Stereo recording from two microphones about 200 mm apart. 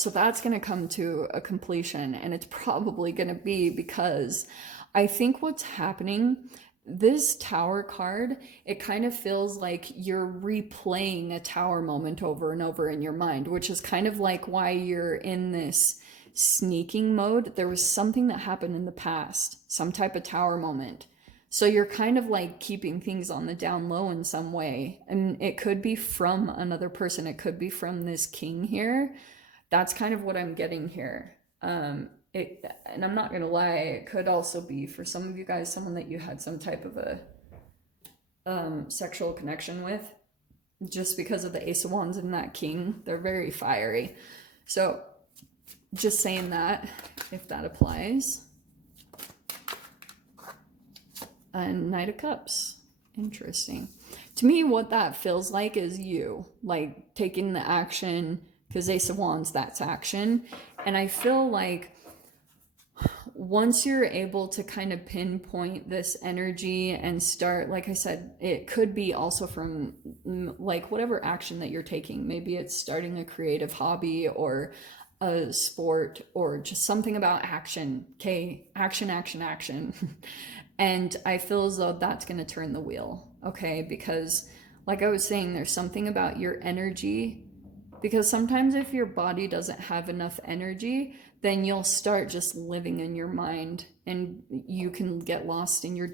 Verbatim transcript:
So that's going to come to a completion, and it's probably going to be because I think what's happening, this Tower card, it kind of feels like you're replaying a Tower moment over and over in your mind, which is kind of like why you're in this sneaking mode. There was something that happened in the past, some type of Tower moment. So you're kind of like keeping things on the down low in some way. And it could be from another person. It could be from this king here. That's kind of what I'm getting here. Um, it, and I'm not going to lie, it could also be for some of you guys, someone that you had some type of a um, sexual connection with. Just because of the Ace of Wands and that king. They're very fiery. So just saying that, if that applies. And Knight of Cups. Interesting. To me, what that feels like is you. Like, taking the action, because Ace of Wands, that's action. And I feel like once you're able to kind of pinpoint this energy and start, like I said, it could be also from like whatever action that you're taking. Maybe it's starting a creative hobby or a sport or just something about action. Okay, action, action, action. And I feel as though that's going to turn the wheel, okay? Because like I was saying, there's something about your energy. Because sometimes if your body doesn't have enough energy, then you'll start just living in your mind and you can get lost in your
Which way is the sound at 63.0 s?
45° right (ahead or behind).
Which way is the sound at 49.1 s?
20° right (ahead or behind).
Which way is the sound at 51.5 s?
40° right (ahead or behind).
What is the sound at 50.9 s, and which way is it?
Shuffling cards, 25° right (ahead or behind).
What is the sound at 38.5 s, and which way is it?
Speech, 45° right (ahead or behind).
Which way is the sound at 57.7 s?
35° right (ahead or behind).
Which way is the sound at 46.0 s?
40° right (ahead or behind).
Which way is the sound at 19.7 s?
35° right (ahead or behind).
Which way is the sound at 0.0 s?
35° right (ahead or behind).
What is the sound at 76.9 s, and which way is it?
A woman's voice, 45° right (ahead or behind).